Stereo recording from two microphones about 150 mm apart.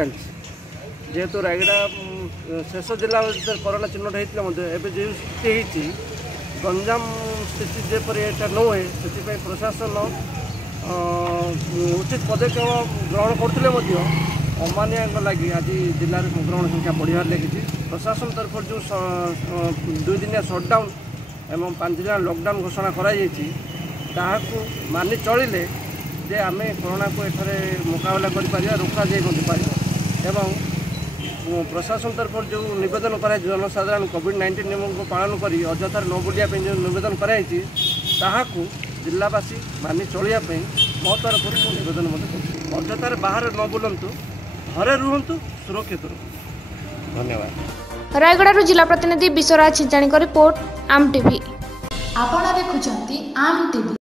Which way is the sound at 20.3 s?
10° right (ahead or behind).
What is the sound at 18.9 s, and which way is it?
Speech, 10° right (ahead or behind).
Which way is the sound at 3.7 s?
10° right (ahead or behind).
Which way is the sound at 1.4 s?
15° right (ahead or behind).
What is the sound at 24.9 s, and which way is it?
Speech, 10° right (ahead or behind).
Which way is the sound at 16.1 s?
10° right (ahead or behind).